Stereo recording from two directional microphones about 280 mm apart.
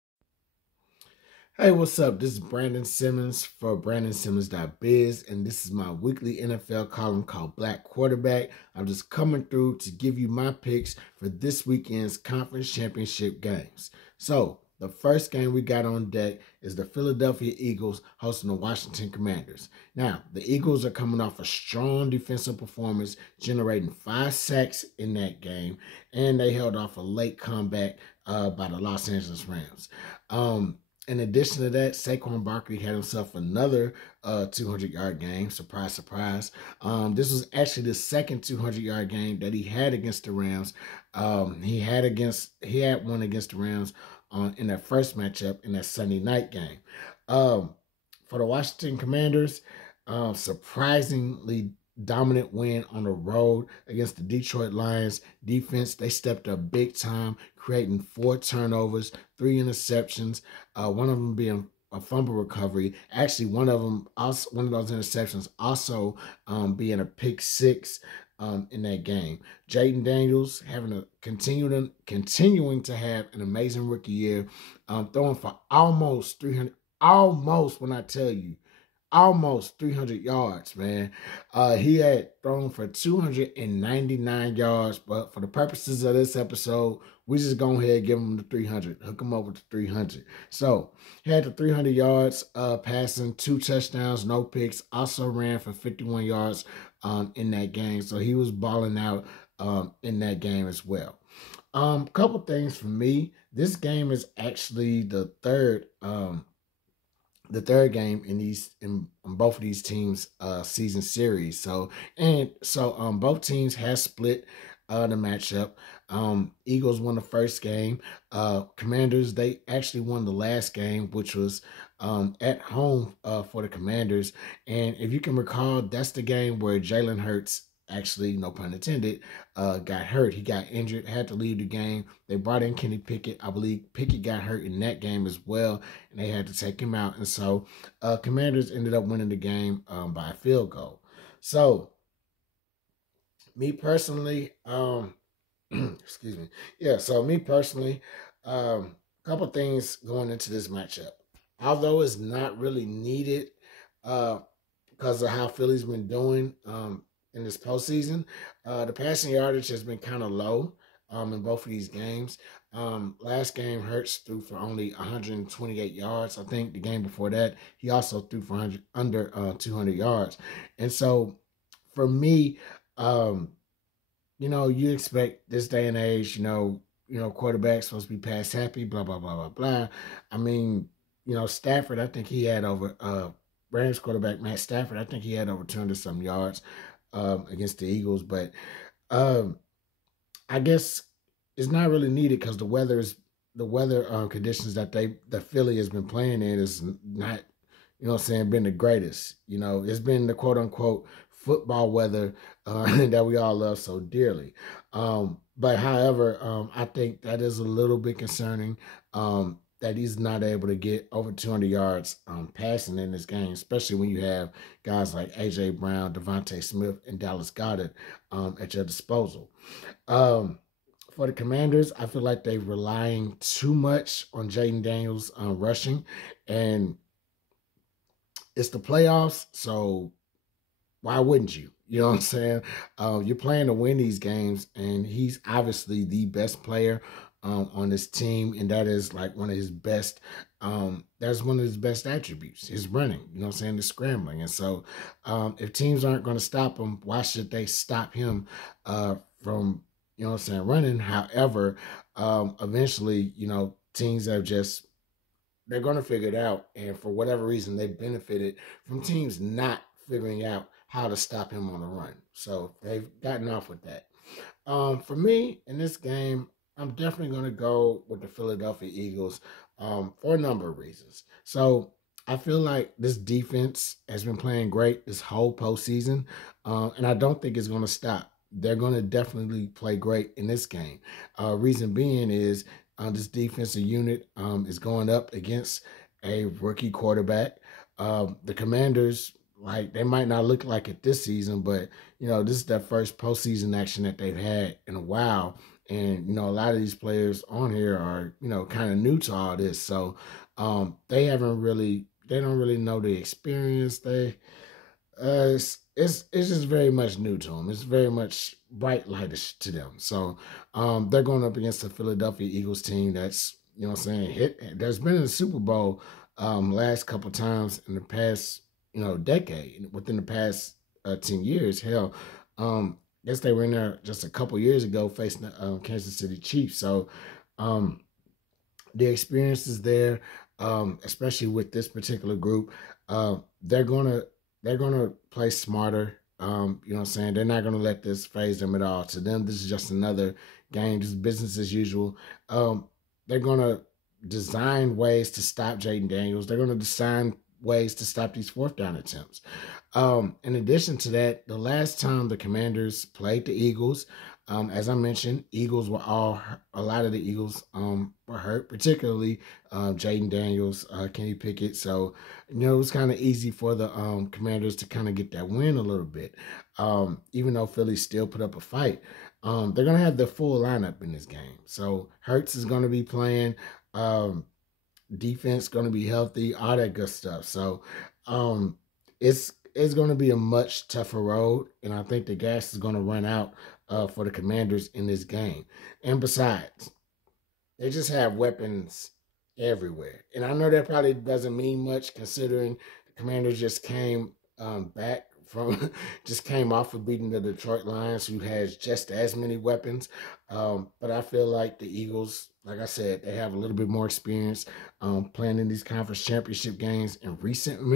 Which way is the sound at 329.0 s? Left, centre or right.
Centre.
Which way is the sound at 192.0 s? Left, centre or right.
Centre.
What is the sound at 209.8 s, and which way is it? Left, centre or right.
Speech, centre.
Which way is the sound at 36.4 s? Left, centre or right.
Left.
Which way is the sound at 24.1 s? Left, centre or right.
Centre.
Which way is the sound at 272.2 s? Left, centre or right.
Centre.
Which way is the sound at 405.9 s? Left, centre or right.
Centre.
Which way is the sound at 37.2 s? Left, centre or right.
Centre.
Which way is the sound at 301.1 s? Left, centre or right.
Centre.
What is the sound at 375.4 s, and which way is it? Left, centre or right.
Speech, centre.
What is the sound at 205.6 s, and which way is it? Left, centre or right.
Speech, centre.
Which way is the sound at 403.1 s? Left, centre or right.
Centre.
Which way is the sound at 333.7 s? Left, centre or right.
Centre.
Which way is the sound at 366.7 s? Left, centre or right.
Left.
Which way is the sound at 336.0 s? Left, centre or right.
Centre.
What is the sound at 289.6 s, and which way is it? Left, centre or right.
Speech, centre.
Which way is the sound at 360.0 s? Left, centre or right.
Centre.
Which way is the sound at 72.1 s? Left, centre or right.
Centre.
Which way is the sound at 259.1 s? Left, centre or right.
Centre.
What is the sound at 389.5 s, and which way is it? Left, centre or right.
Speech, centre.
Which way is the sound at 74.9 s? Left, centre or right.
Centre.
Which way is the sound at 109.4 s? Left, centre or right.
Centre.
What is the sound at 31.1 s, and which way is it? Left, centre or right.
Speech, centre.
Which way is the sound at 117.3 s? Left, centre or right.
Centre.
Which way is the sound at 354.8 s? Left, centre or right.
Centre.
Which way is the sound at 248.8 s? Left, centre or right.
Centre.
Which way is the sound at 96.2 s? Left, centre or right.
Centre.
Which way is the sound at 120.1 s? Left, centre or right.
Centre.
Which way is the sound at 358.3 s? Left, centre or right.
Centre.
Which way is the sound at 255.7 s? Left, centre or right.
Centre.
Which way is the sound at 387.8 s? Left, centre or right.
Centre.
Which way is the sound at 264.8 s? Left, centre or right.
Centre.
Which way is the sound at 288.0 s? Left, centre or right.
Centre.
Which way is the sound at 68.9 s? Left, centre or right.
Centre.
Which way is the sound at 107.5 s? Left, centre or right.
Centre.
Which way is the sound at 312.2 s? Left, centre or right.
Centre.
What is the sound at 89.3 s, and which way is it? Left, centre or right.
Speech, centre.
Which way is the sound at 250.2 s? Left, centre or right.
Centre.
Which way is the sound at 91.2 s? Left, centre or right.
Centre.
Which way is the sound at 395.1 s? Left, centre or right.
Centre.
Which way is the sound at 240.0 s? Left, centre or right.
Centre.